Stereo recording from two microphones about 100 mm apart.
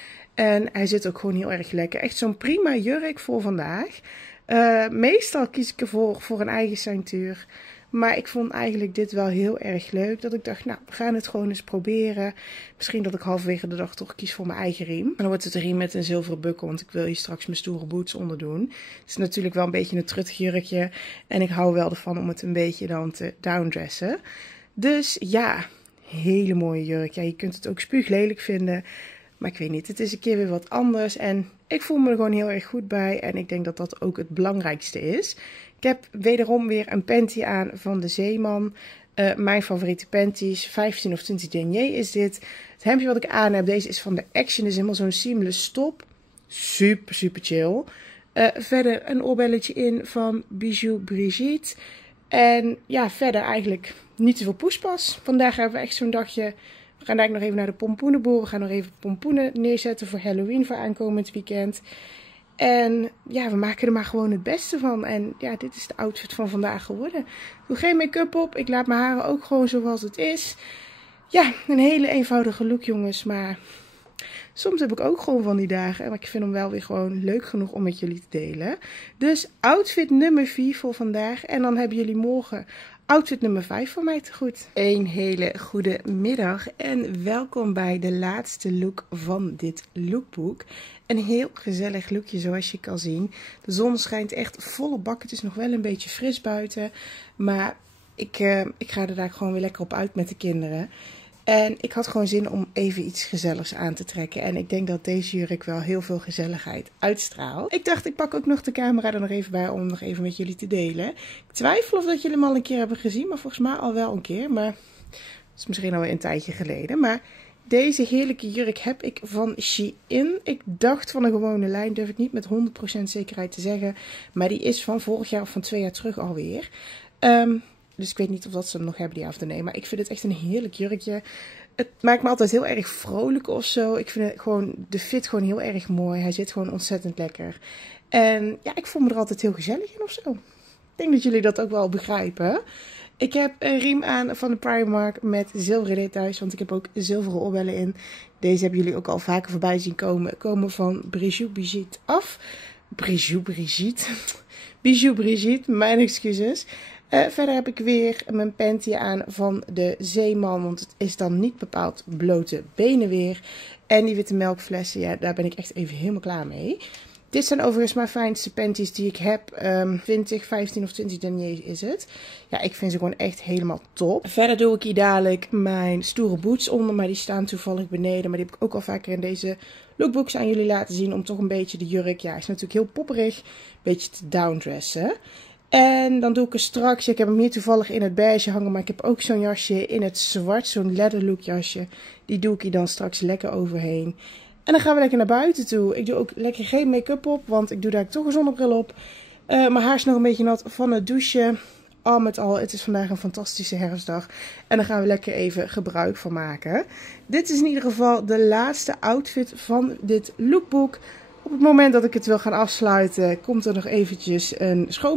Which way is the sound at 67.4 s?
45° right (ahead or behind).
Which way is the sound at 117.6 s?
45° right (ahead or behind).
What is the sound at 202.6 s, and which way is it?
Speech, 40° right (ahead or behind).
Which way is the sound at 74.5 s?
40° right (ahead or behind).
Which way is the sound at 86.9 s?
65° right (ahead or behind).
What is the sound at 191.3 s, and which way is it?
Speech, 60° right (ahead or behind).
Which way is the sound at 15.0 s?
30° right (ahead or behind).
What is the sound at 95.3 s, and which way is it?
Speech, 50° right (ahead or behind).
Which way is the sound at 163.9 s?
35° right (ahead or behind).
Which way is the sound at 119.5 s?
65° right (ahead or behind).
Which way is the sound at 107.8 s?
35° right (ahead or behind).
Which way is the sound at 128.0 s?
45° right (ahead or behind).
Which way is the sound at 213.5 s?
65° right (ahead or behind).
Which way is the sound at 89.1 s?
60° right (ahead or behind).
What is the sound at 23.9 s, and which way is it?
Speech, 40° right (ahead or behind).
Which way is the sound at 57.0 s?
50° right (ahead or behind).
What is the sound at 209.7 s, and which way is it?
Speech, 55° right (ahead or behind).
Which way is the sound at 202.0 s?
90° right.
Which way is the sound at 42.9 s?
50° right (ahead or behind).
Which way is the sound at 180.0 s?
75° right (ahead or behind).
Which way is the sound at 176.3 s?
70° right (ahead or behind).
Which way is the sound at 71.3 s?
45° right (ahead or behind).